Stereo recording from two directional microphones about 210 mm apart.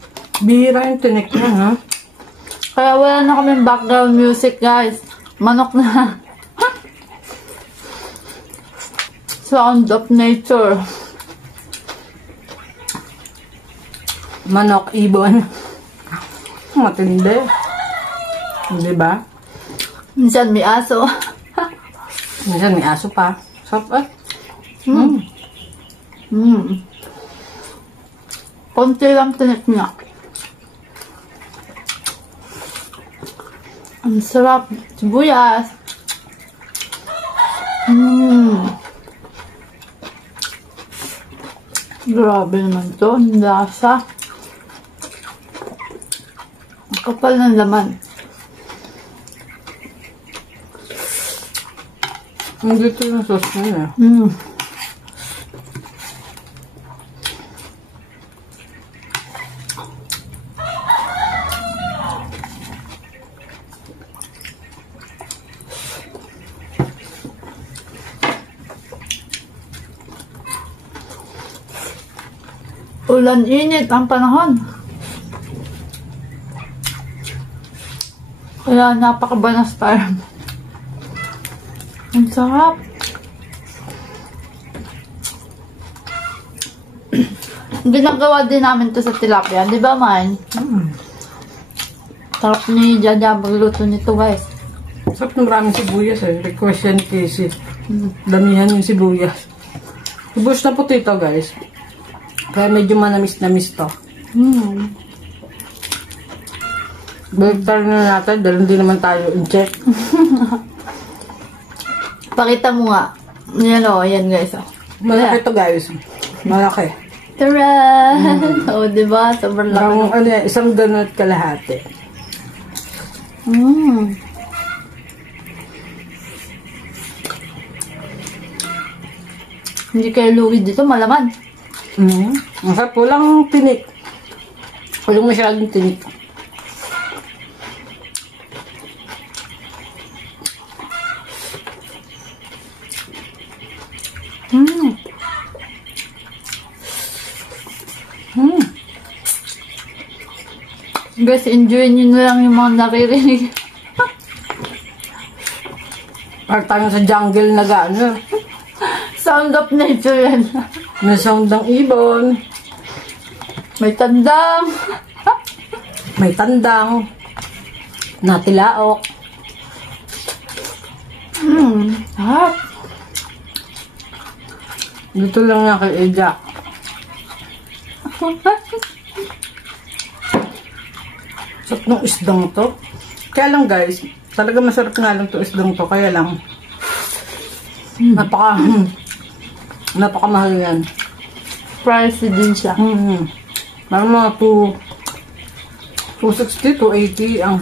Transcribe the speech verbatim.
Bihira yung tinik na, ha? Kaya wala na kaming background music, guys. Manok na. Sound of nature. Manok, ibon. Matindi. Diba? Minsan may aso. Minsan may aso pa. Sarap eh. Mm. Mm. Konti lang tinik niya. Ang sarap. Sibuyas. Mmm. Grabe naman to. Ang lasa. Ang kapal ng laman. Ang dito yung sauce na eh. Mm. Ulan init ang panahon. Kaya napakabanas tayo. Ang sarap. Ginagawa din namin to sa tilapia. Di ba, man? Mm. Sarap ni Jaja magluto nito, guys. Sarap ng maraming sibuyas eh. Request yan ni Casey. Mm. Damihan yung sibuyas. Sibuyas na puti ito, guys. Kaya medyo manamis-namis to. Hmm. Baliktad na natin dahil hindi naman tayo in-check. Pakita mo nga. Yan o, yan guys. Oh. Malaki ito guys. Malaki. Tara! Hmm. O, diba? Sobrang laki. Ang, ano, isang ganat kalahati. Hmm. Hindi kayo luwi dito, malaman. Mm. Ang sarap, walang tinik. Walang masyadong tinik. Mm. Mm. Guys, enjoy nyo na lang yung mga naririnig. Parang tayo sa jungle na gano'n. Sound of nature yan. May sound ng ibon. May tandang. May tandang. Natilaok. Hmm. Sarap. Dito lang na kay Eja. Sarap ng isdang to. Kaya lang guys, talaga masarap nga lang to isdang to. Kaya lang, hmm. napaka... Napakamahal yan. Pricey din siya. Mm-hmm. Parang mga two sixty, two eighty ang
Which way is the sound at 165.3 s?
Centre (ahead or behind).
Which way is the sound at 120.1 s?
15° right (ahead or behind).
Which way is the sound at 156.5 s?
15° right (ahead or behind).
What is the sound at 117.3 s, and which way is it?
Speech, 5° left (ahead or behind).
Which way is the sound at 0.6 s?
15° right (ahead or behind).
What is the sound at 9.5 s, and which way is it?
Speech, 5° left (ahead or behind).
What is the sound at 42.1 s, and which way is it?
Speech, centre (ahead or behind).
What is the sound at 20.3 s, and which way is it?
A woman's voice, 5° left (ahead or behind).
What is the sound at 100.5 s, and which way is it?
Speech, 20° right (ahead or behind).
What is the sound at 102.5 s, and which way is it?
Speech, 20° right (ahead or behind).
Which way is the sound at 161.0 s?
15° right (ahead or behind).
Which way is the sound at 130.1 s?
5° left (ahead or behind).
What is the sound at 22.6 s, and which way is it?
Speech, 20° right (ahead or behind).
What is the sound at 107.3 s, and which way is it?
Speech, 20° right (ahead or behind).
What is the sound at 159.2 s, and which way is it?
A woman's voice, centre (ahead or behind).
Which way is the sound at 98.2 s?
20° right (ahead or behind).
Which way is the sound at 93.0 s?
5° left (ahead or behind).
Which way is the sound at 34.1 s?
Centre (ahead or behind).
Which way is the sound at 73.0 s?
5° left (ahead or behind).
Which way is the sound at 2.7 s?
5° left (ahead or behind).